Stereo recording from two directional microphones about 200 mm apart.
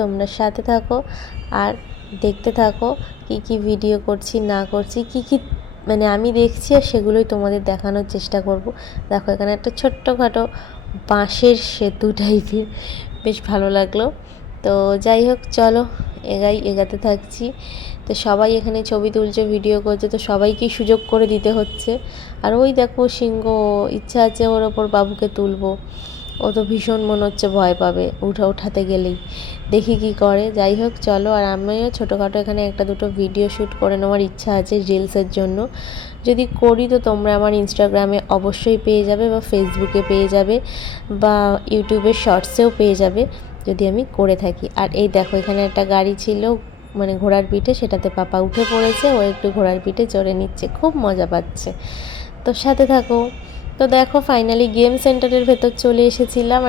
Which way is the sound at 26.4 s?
20° left (ahead or behind).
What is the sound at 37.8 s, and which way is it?
A woman's voice, 25° left (ahead or behind).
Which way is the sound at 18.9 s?
25° left (ahead or behind).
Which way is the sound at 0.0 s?
20° left (ahead or behind).